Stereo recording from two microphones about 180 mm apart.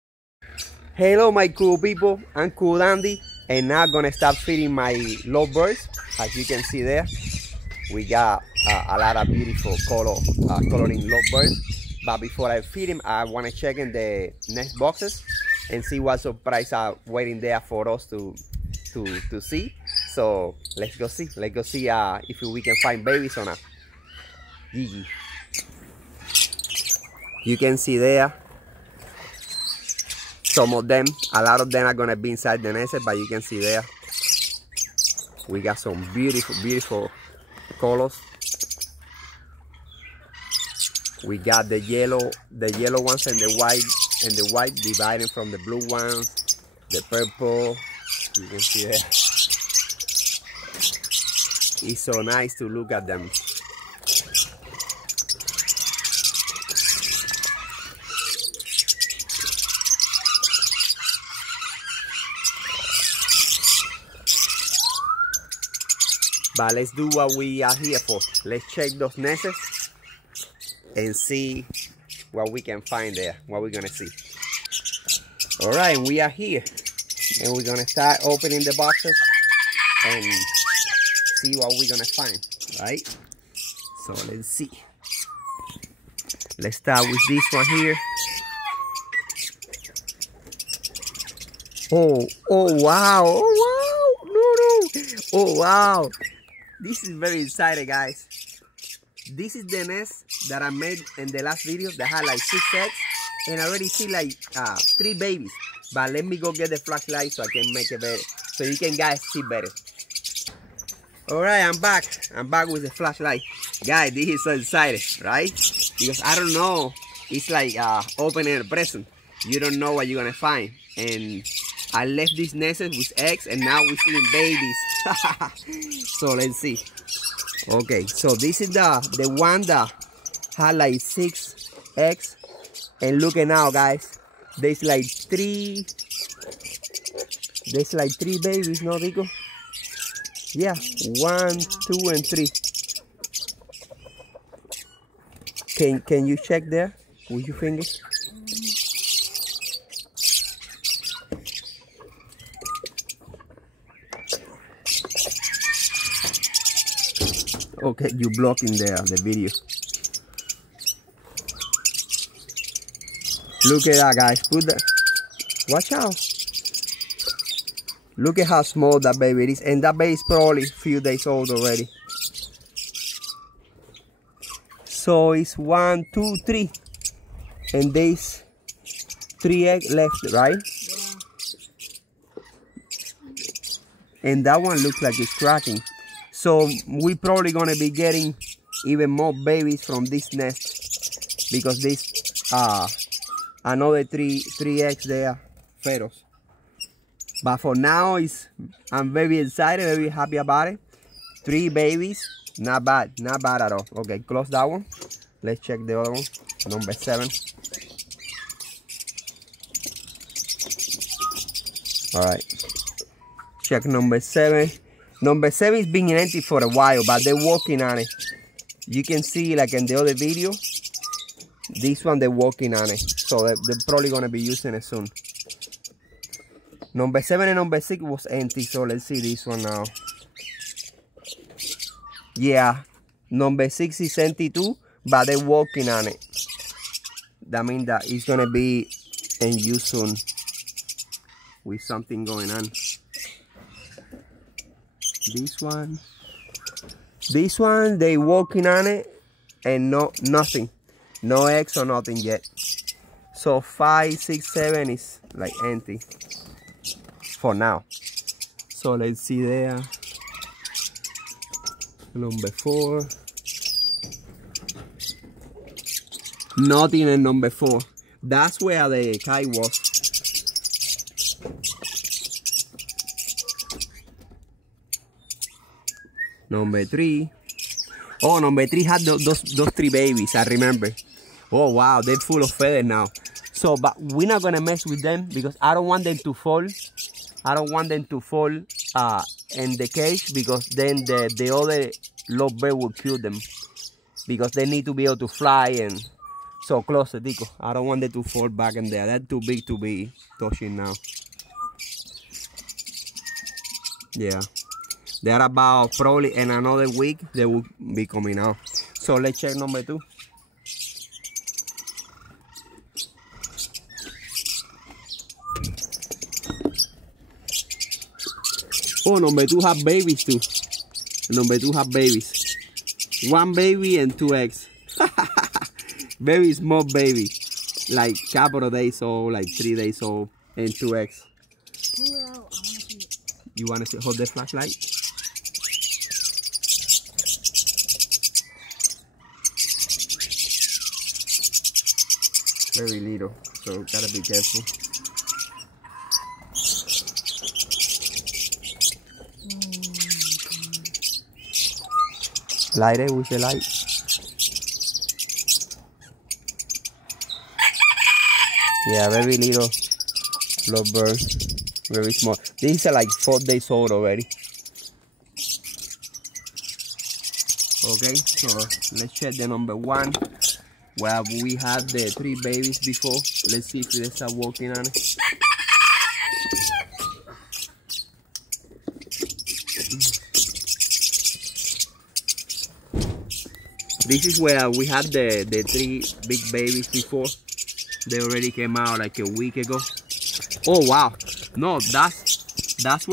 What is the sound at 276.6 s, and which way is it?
Speech, 50° right (ahead or behind).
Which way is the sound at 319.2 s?
30° right (ahead or behind).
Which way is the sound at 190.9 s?
Centre (ahead or behind).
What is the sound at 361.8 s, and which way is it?
Wind chime, 30° right (ahead or behind).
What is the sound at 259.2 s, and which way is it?
Speech, 45° right (ahead or behind).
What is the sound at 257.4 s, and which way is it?
Speech, 15° right (ahead or behind).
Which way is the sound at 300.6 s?
55° right (ahead or behind).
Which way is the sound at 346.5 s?
Centre (ahead or behind).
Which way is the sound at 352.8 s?
15° right (ahead or behind).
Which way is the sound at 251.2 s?
20° left (ahead or behind).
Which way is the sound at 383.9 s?
Centre (ahead or behind).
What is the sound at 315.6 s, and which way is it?
Bird, centre (ahead or behind).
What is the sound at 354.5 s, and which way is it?
Bird, centre (ahead or behind).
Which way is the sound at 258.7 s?
30° right (ahead or behind).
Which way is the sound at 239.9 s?
30° right (ahead or behind).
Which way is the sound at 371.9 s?
Centre (ahead or behind).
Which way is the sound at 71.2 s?
40° right (ahead or behind).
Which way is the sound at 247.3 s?
20° left (ahead or behind).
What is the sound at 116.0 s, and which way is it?
Speech, centre (ahead or behind).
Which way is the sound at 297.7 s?
45° right (ahead or behind).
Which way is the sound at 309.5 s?
25° right (ahead or behind).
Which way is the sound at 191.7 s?
Centre (ahead or behind).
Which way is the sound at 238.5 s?
Centre (ahead or behind).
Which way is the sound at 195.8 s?
40° right (ahead or behind).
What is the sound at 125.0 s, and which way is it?
Speech, 20° right (ahead or behind).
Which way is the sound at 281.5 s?
60° right (ahead or behind).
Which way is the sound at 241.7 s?
5° left (ahead or behind).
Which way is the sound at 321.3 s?
35° right (ahead or behind).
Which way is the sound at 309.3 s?
40° right (ahead or behind).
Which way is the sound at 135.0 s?
Centre (ahead or behind).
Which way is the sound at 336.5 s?
Centre (ahead or behind).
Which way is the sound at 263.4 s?
Centre (ahead or behind).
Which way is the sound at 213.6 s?
10° left (ahead or behind).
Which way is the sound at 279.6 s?
Centre (ahead or behind).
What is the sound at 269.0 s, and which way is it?
Speech, 35° right (ahead or behind).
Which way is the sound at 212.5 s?
Centre (ahead or behind).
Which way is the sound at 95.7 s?
20° left (ahead or behind).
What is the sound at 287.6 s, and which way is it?
Speech, 5° right (ahead or behind).